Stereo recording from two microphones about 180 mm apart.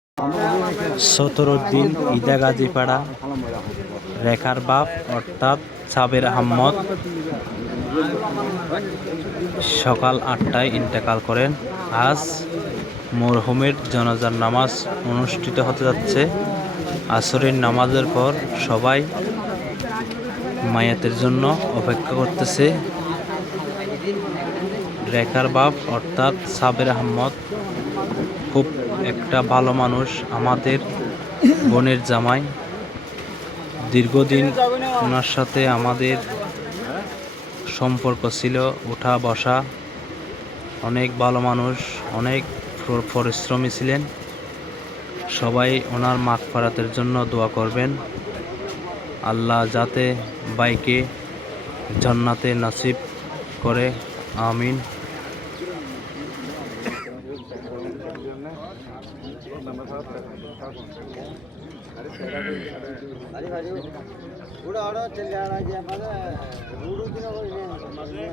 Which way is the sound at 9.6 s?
10° left (ahead or behind).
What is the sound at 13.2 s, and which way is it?
Speech, 5° left (ahead or behind).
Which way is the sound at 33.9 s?
5° left (ahead or behind).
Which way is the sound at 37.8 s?
5° left (ahead or behind).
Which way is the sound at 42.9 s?
5° left (ahead or behind).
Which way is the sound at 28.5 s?
5° left (ahead or behind).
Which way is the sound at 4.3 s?
15° left (ahead or behind).